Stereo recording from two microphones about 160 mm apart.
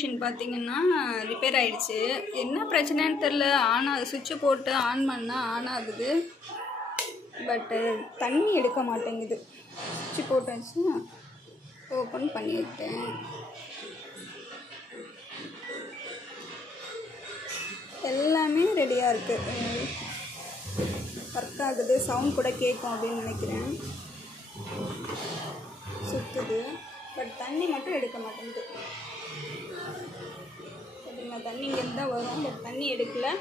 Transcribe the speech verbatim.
பார்த்தீங்கன்னா ரிப்பேர் ஆயிடுச்சு. என்ன பிரச்சனைன்னு தெரியல. ஆன் ஆகுது, சுவிட்சை போட்டு ஆன் பண்ணால் ஆன் ஆகுது, பட்டு தண்ணி எடுக்க மாட்டேங்குது. சுவிட்சு போட்டாச்சு, ஓப்பன் பண்ணிவிட்டேன். எல்லாமே ரெடியாக இருக்குது, ஒர்க் ஆகுது. சவுண்ட் கூட கேட்கும் அப்படின்னு நினைக்கிறேன். சுற்றுது, பட் தண்ணி மட்டும் எடுக்க மாட்டேங்குது. தண்ணி இங்கேருந்து தான் வரும், பட் தண்ணி எடுக்கல.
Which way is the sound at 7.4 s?
5° left (ahead or behind).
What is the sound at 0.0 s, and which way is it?
A woman's voice, 5° left (ahead or behind).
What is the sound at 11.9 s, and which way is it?
Speech, 20° left (ahead or behind).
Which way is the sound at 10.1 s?
15° left (ahead or behind).